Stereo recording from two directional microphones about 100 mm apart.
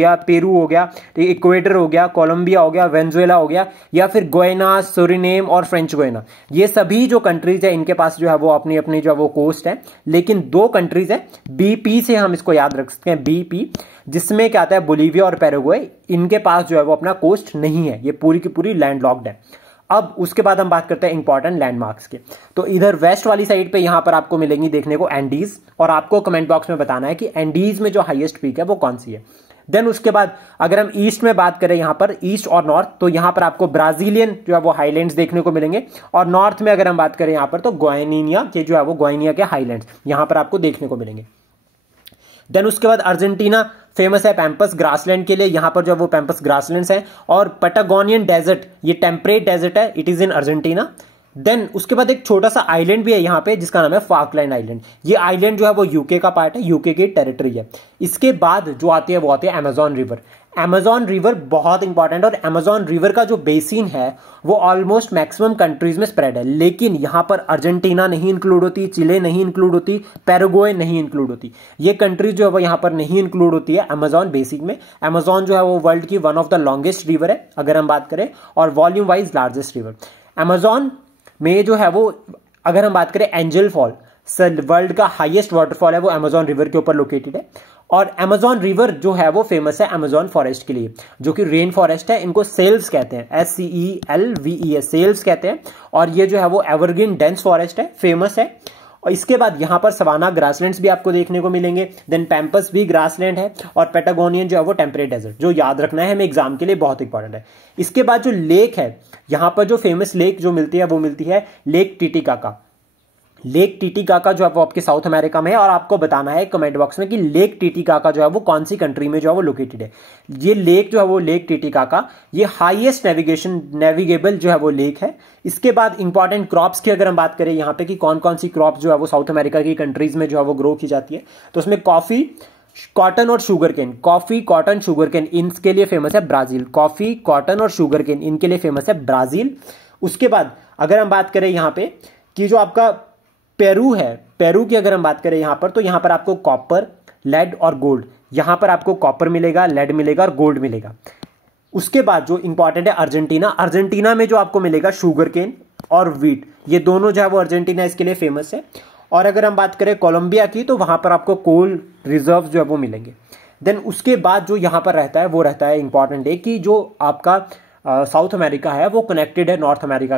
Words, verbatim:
या पेरू हो गया, इक्वेटर हो गया, कोलंबिया हो गया, वेनेजुएला हो गया, या फिर गुयाना, सूरीनेम और फ्रेंच गुयाना, ये सभी जो कंट्रीज है इनके पास जो है वो अपनी अपनी जो है वो कोस्ट है। लेकिन दो कंट्रीज है बीपी से हम इसको याद रख सकते हैं, बीपी, जिसमें क्या आता है बोलीविया और पैराग्वे, इनके पास जो है वो अपना कोस्ट नहीं है, ये पूरी की पूरी लैंडलॉक्ड है। अब उसके बाद हम बात करते हैं इंपॉर्टेंट लैंडमार्क्स के। तो इधर वेस्ट वाली साइड पे यहां पर आपको मिलेंगी देखने को एंडीज, और आपको कमेंट बॉक्स में बताना है कि एंडीज में जो हाईएस्ट पीक है वो कौन सी है। देन उसके बाद अगर हम ईस्ट में बात करें, यहां पर ईस्ट और नॉर्थ, तो यहां पर आपको ब्राजीलियन जो है वो हाईलैंड्स देखने को मिलेंगे, और नॉर्थ में अगर हम बात करें यहां पर तो ग्वाइनिया के जो है वो ग्वाइनिया के हाईलैंड्स यहां पर आपको देखने को मिलेंगे। देन उसके बाद अर्जेंटीना फेमस है पैम्पस ग्रासलैंड के लिए, यहां पर जो वो पैम्पस ग्रासलैंड्स हैं, और पैटागोनियन डेजर्ट, ये टेम्परेट डेजर्ट है, it is in Argentina. Then उसके बाद एक छोटा सा आइलैंड भी है यहाँ पे जिसका नाम है फाकलैंड आइलैंड, ये आइलैंड जो है वो यूके का पार्ट है, यूके की टेरिटरी है। इसके बाद जो आती है वो आती है अमेजॉन रिवर। अमेजॉन रिवर बहुत इंपॉर्टेंट, और अमेजॉन रिवर का जो बेसिन है वो ऑलमोस्ट मैक्सिमम कंट्रीज में स्प्रेड है, लेकिन यहां पर अर्जेंटीना नहीं इंक्लूड होती, चिले नहीं इंक्लूड होती, पैराग्वे नहीं इंक्लूड होती, ये कंट्रीज जो है वो यहां पर नहीं इंक्लूड होती है अमेजॉन बेसिन में। अमेजॉन जो है वो वर्ल्ड की one of the longest river है अगर हम बात करें, और volume wise largest river. Amazon में जो है वो अगर हम बात करें एंजल फॉल, वर्ल्ड का हाईएस्ट वाटरफॉल है वो अमेजॉन रिवर के ऊपर लोकेटेड है। और अमेजॉन रिवर जो है वो फेमस है अमेजॉन फॉरेस्ट के लिए, जो कि रेन फॉरेस्ट है, इनको सेल्स कहते हैं, S C E L V E S, sales कहते हैं। और ये जो है वो एवरग्रीन डेंस फॉरेस्ट है, फेमस है। और इसके बाद यहां पर सवाना ग्रासलैंड्स भी आपको देखने को मिलेंगे, देन पैम्पस भी ग्रासलैंड है, और पैटागोनियन जो है वो टेम्परेट डेजर्ट, जो याद रखना है हमें एग्जाम के लिए बहुत इंपॉर्टेंट है। इसके बाद जो लेक है, यहां पर जो फेमस लेक जो मिलती है वो मिलती है लेक टिटिकाका। लेक टिटिकाका जो है वो आपके साउथ अमेरिका में है, और आपको बताना है कमेंट बॉक्स में कि लेक टिटिकाका जो है वो कौन सी कंट्री में जो है वो लोकेटेड है। ये लेक जो है वो लेक टिटिकाका, ये हाईएस्ट नेविगेशन नेविगेबल जो है वो लेक है। इसके बाद इंपॉर्टेंट क्रॉप्स की अगर हम बात करें यहाँ पे कि कौन कौन सी क्रॉप जो है वो साउथ अमेरिका की कंट्रीज में जो है वो ग्रो की जाती है, तो उसमें कॉफी, कॉटन और sugar cane, coffee, cotton, sugar cane, इनके लिए फेमस है ब्राजील। कॉफी, कॉटन और शुगर केन इनके लिए फेमस है ब्राजील। उसके बाद अगर हम बात करें यहाँ पे कि जो आपका पेरू है, पेरू की अगर हम बात करें यहाँ पर, तो यहाँ पर आपको कॉपर, लेड और गोल्ड, यहाँ पर आपको कॉपर मिलेगा, लेड मिलेगा और गोल्ड मिलेगा। उसके बाद जो इंपॉर्टेंट है अर्जेंटीना, अर्जेंटीना में जो आपको मिलेगा शुगर केन और व्हीट, ये दोनों जो है वो अर्जेंटीना इसके लिए फेमस है। और अगर हम बात करें कोलंबिया की, तो वहां पर आपको कोल रिजर्व जो है वो मिलेंगे। देन उसके बाद जो यहाँ पर रहता है वो रहता है इंपॉर्टेंट है कि जो आपका साउथ अमेरिका है वो कनेक्टेड है नॉर्थ अमेरिका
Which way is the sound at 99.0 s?
30° right (ahead or behind).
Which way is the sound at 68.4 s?
15° right (ahead or behind).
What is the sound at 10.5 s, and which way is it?
Speech, 10° right (ahead or behind).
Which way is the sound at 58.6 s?
20° right (ahead or behind).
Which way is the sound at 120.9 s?
20° right (ahead or behind).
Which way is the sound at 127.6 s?
40° right (ahead or behind).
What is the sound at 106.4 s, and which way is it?
Speech, 35° right (ahead or behind).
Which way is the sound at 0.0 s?
5° right (ahead or behind).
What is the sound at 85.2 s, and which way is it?
Speech, 30° right (ahead or behind).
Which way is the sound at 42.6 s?
40° right (ahead or behind).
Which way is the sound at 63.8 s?
30° right (ahead or behind).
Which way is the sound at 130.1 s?
25° right (ahead or behind).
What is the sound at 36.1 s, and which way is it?
Speech, 5° right (ahead or behind).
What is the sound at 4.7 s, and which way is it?
Speech, 10° right (ahead or behind).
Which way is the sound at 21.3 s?
20° right (ahead or behind).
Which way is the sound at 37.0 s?
20° right (ahead or behind).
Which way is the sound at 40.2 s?
30° right (ahead or behind).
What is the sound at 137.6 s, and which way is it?
Speech, 5° right (ahead or behind).